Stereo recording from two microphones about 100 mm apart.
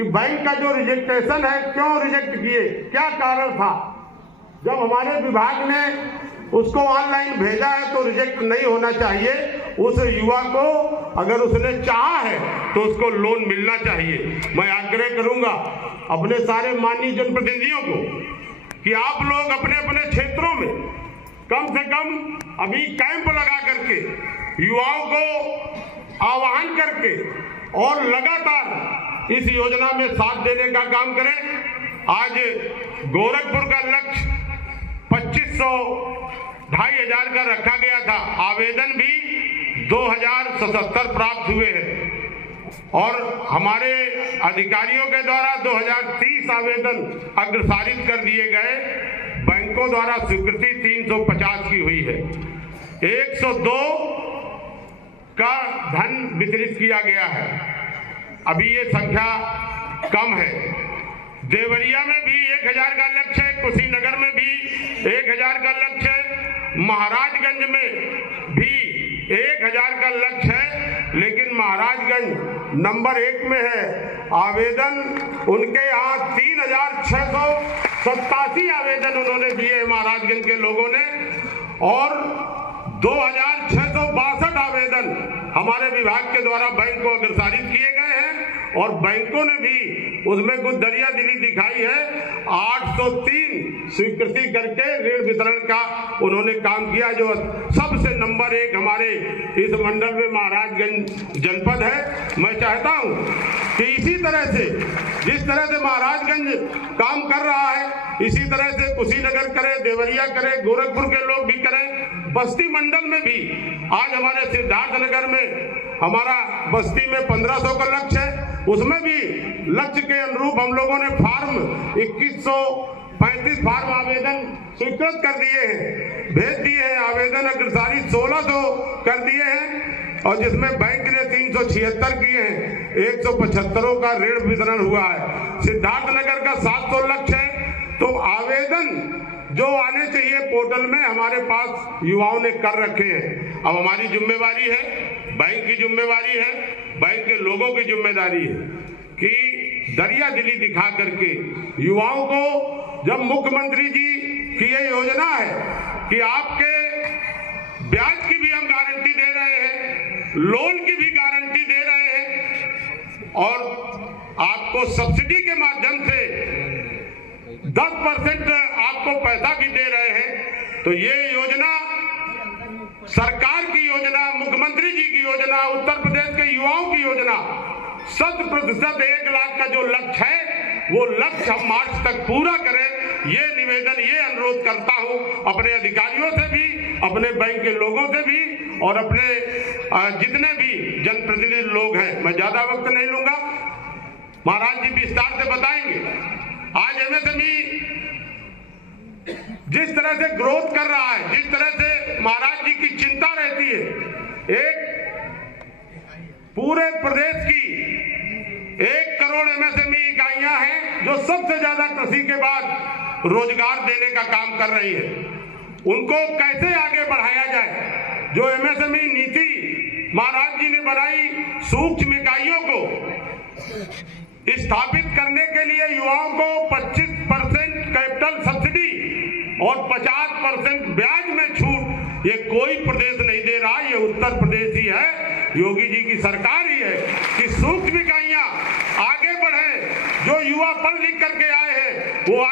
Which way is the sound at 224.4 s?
75° right (ahead or behind).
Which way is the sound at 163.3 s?
70° right (ahead or behind).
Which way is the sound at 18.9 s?
35° right (ahead or behind).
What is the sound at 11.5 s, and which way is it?
A man's voice, 55° right (ahead or behind).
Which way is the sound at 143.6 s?
60° right (ahead or behind).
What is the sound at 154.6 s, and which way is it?
A man's voice, 60° right (ahead or behind).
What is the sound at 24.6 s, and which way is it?
A man's voice, 90° right.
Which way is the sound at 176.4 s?
65° right (ahead or behind).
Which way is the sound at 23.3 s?
45° right (ahead or behind).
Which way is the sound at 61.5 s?
60° right (ahead or behind).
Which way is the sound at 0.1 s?
35° right (ahead or behind).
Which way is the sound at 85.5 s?
65° right (ahead or behind).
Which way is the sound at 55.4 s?
55° right (ahead or behind).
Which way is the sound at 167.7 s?
60° right (ahead or behind).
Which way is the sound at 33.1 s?
75° right (ahead or behind).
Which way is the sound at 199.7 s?
60° right (ahead or behind).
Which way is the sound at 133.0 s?
45° right (ahead or behind).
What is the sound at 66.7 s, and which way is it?
A man's voice, 65° right (ahead or behind).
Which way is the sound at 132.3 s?
45° right (ahead or behind).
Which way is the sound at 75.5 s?
75° right (ahead or behind).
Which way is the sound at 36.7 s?
55° right (ahead or behind).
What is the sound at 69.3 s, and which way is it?
A man's voice, 60° right (ahead or behind).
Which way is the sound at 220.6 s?
80° right.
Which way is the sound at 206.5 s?
65° right (ahead or behind).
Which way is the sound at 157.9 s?
65° right (ahead or behind).